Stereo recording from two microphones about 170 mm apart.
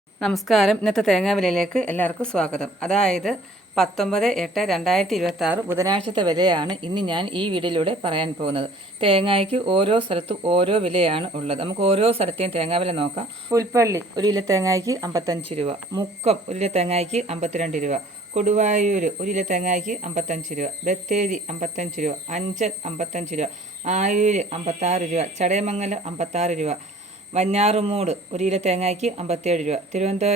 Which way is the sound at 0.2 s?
Centre (ahead or behind).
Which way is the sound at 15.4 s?
35° right (ahead or behind).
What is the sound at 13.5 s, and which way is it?
Speech, 20° right (ahead or behind).